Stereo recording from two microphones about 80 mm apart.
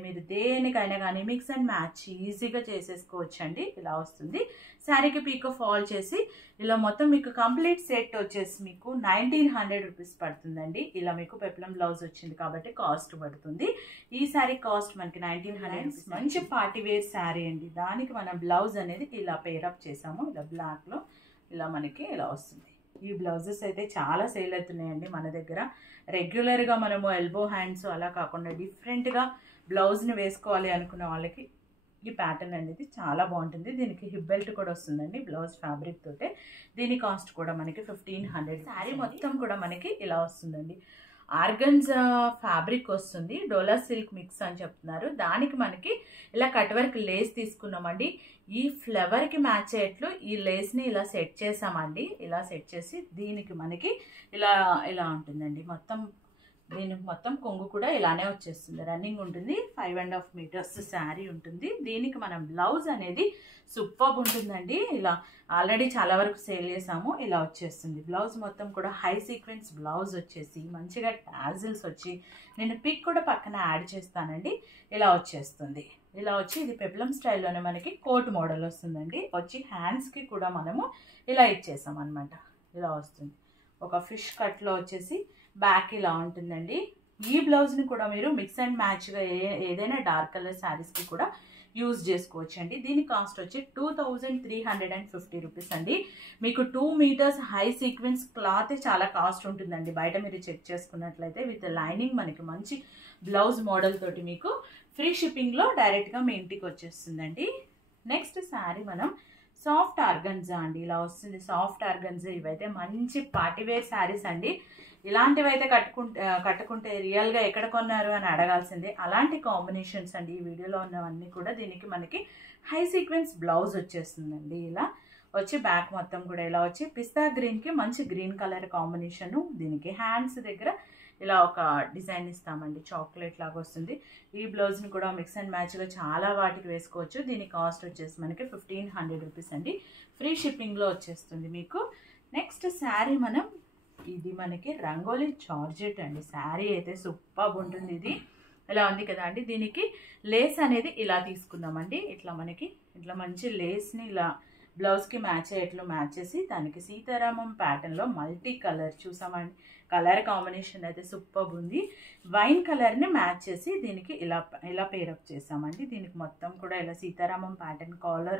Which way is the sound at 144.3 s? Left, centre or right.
Right.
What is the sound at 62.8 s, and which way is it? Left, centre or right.
A woman's voice, right.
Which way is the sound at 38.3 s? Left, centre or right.
Right.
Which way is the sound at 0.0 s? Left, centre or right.
Right.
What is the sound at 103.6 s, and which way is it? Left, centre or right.
Speech, right.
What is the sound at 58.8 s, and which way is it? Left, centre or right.
Speech, right.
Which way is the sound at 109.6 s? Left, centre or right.
Right.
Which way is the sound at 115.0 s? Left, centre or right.
Right.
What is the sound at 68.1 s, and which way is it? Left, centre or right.
Speech, right.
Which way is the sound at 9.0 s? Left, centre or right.
Right.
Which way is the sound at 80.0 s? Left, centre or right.
Right.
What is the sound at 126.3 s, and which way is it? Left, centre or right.
A woman's voice, right.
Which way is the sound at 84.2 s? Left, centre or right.
Right.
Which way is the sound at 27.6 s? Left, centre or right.
Right.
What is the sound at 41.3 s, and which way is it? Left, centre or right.
A woman's voice, right.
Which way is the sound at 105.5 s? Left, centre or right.
Right.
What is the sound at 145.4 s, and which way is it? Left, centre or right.
A woman's voice, right.